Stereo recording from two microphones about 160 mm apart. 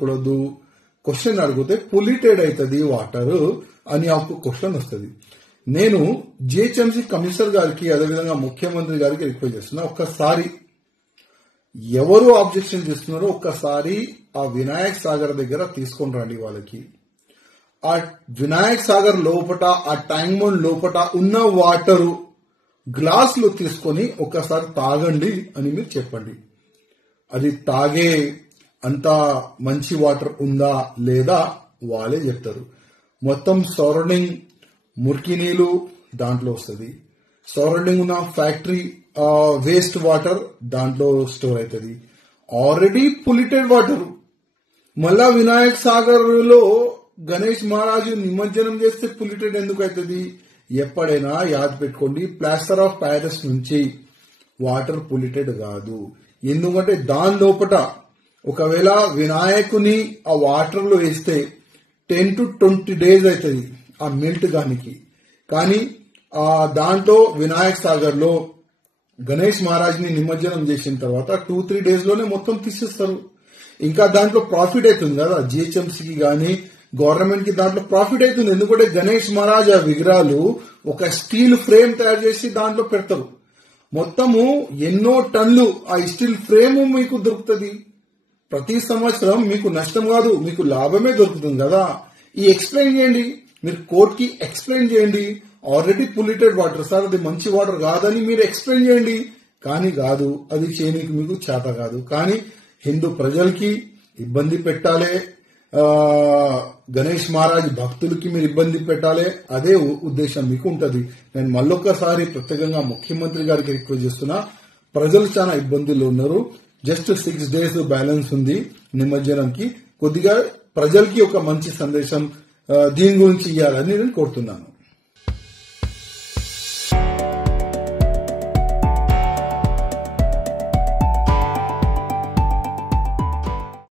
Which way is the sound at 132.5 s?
Centre (ahead or behind).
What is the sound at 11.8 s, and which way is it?
Speech, centre (ahead or behind).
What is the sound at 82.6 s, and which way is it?
A man's voice, 5° right (ahead or behind).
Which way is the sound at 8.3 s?
5° right (ahead or behind).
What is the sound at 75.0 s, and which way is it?
Speech, 20° right (ahead or behind).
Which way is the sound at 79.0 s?
Centre (ahead or behind).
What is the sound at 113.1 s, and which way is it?
Speech, centre (ahead or behind).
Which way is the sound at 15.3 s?
10° right (ahead or behind).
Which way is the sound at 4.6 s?
Centre (ahead or behind).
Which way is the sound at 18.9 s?
Centre (ahead or behind).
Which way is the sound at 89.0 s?
5° right (ahead or behind).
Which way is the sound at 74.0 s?
Centre (ahead or behind).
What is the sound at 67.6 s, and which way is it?
A man's voice, centre (ahead or behind).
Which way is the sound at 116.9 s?
Centre (ahead or behind).